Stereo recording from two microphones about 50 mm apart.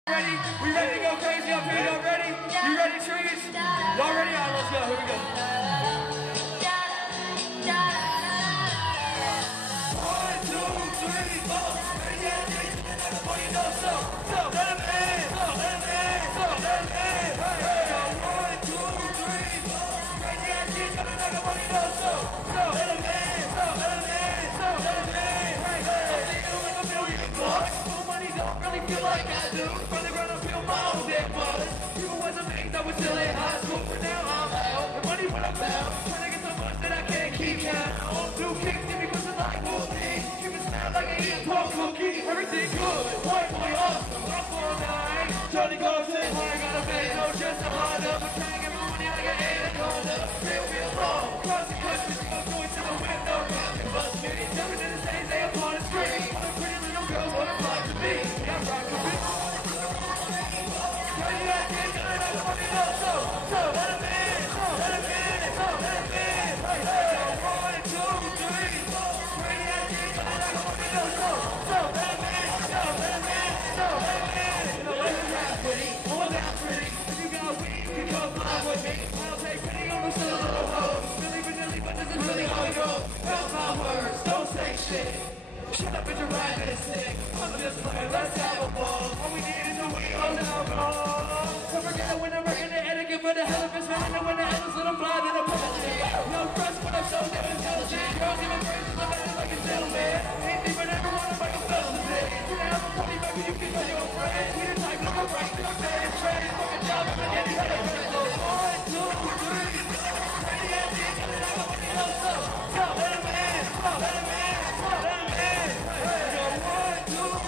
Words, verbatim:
Ready? We ready to go crazy up here? Y'all ready? You ready, trees? Y'all ready? All right, let's go. Here we go. One, two, three, four. What you know? So, so, let him in. So, let him in. So, let him in. Hey, go. One, two, three, four. What you know? So, so, let him in. So, let him in. So, let him in. Hey, hey. I see you in a million bucks. Don't really feel like I do. From the ground I feel my own dick buzz. Even was amazed I was still in high school. But now I'm out. The money when I'm out. Trying to get so much that I can't keep count. New kicks give me cause I like movie. You can smell like an eating pork cookie. Everything good. White boy awesome. Up all night. Johnny goes in. I got a bed. No just a Honda. But trying to get my money like an anaconda. Real real long. Cross the country. So I'm going to the window. It must be. Jumping in the same day upon the screen. What a pretty little girl. What a like to be. I'm rockin' with me. Ready, I can't get it, I'm fucking up. So, so, let him in. So, let him in. So, let him in. Hey, hey. One, two, three, four. Ready, I can't get it, I'm fucking up. So, so, let him in. So, let him in. So, let him in. You know, let him rap pretty. All that pretty. If you got weed, you can come fly with me. I'll take pretty on the still little hoes. Really, really, but this is really how it goes. Don't my words, don't say shit. Shut up and you're riding a stick. I'm just playing, let's have a ball. All we need is a weed on alcohol. Don't forget when I'm working the etiquette for the hell of it. Smelling it when the hell is little fly than a penalty. No trust when I'm so damn intelligent. Girls even phrases I'm acting like a gentleman. Ain't even ever wanna make a fellas in. You can have a party, baby, you can tell your friend. We the type of a right to a bad trend. Fucking job, I'm gonna get it better. One, two, three. Ready, I did, get it out of the house. So, so, let him in. So, let him in. So, let him in.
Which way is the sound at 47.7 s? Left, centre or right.
Right.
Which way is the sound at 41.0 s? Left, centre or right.
Right.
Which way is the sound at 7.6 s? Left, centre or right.
Right.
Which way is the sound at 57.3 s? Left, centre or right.
Right.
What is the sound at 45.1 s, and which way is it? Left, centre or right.
Music, right.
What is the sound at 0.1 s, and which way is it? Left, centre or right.
Music, right.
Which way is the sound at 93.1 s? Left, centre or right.
Right.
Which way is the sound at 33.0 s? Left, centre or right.
Right.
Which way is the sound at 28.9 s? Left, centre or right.
Right.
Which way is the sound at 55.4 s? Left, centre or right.
Right.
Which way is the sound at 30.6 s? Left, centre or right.
Right.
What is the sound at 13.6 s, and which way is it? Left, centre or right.
Music, right.